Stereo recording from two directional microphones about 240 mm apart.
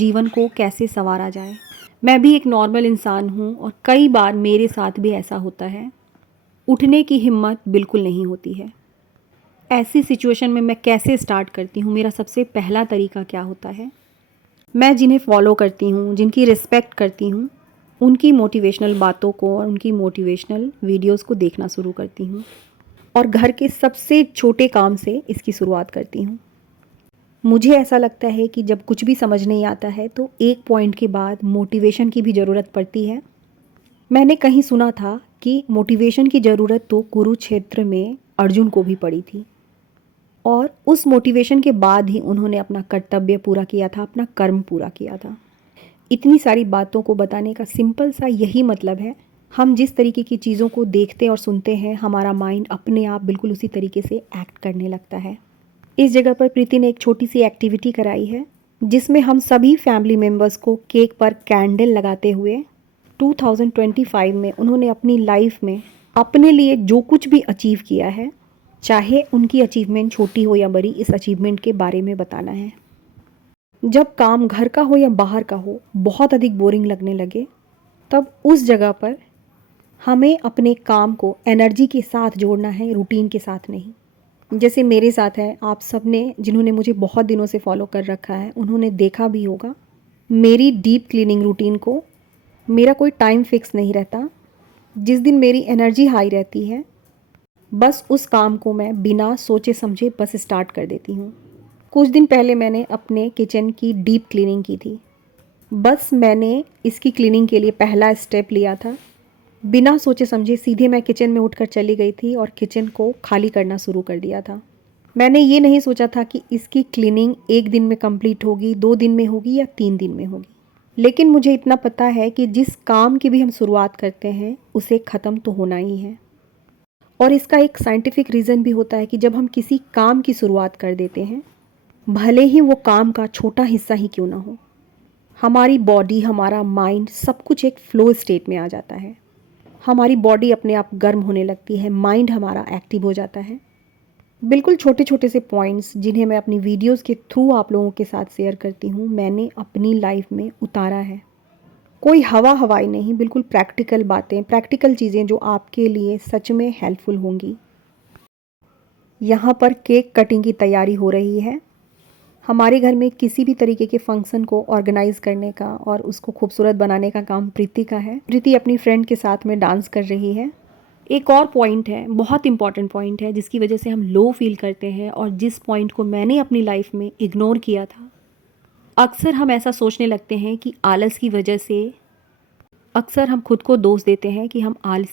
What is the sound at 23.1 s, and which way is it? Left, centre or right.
A woman's voice, right.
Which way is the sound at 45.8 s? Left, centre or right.
Right.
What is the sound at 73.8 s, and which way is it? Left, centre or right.
Speech, right.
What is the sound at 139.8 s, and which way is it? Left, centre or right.
Speech, right.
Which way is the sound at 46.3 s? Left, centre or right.
Right.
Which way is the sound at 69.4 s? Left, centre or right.
Right.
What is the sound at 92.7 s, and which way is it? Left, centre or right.
A woman's voice, right.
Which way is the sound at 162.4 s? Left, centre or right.
Right.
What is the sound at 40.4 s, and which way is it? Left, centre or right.
A woman's voice, right.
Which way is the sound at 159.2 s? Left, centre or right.
Right.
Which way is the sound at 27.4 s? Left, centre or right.
Right.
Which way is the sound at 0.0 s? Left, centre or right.
Right.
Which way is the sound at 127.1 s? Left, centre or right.
Right.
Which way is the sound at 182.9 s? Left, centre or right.
Right.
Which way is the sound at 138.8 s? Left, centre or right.
Right.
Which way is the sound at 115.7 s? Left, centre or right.
Right.